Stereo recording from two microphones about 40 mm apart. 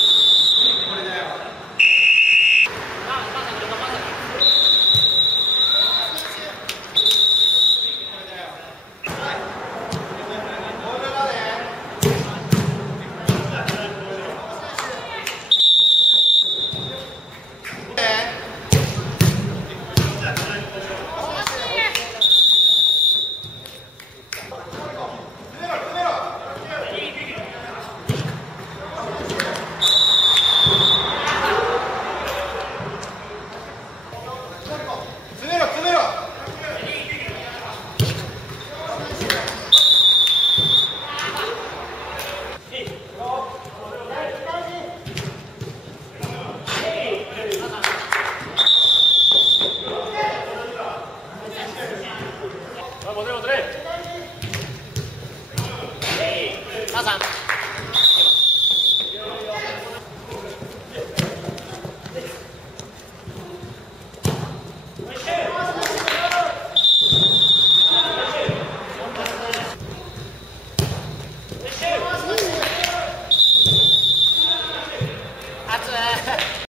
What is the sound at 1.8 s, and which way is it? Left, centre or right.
Fire alarm, centre.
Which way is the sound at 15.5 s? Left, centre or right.
Centre.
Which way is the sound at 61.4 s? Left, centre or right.
Centre.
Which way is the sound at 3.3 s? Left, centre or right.
Centre.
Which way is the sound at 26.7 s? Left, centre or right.
Centre.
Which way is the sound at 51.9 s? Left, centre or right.
Centre.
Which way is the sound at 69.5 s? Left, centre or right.
Right.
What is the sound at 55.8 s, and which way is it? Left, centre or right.
Basketball bounce, centre.